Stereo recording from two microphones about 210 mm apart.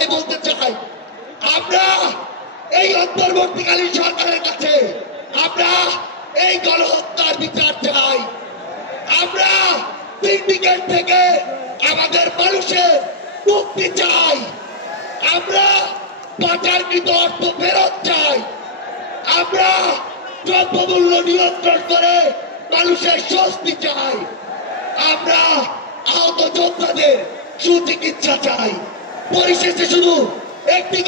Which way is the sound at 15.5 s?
55° left (ahead or behind).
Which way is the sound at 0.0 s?
55° left (ahead or behind).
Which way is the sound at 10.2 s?
55° left (ahead or behind).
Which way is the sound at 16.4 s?
55° left (ahead or behind).